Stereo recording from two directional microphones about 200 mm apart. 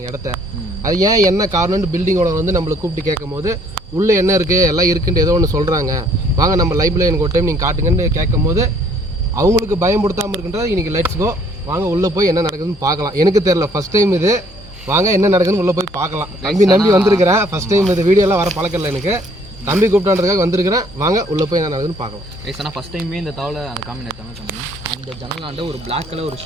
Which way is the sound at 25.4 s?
25° right (ahead or behind).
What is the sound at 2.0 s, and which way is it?
Speech, 40° right (ahead or behind).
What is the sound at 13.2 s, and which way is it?
A man's voice, 15° right (ahead or behind).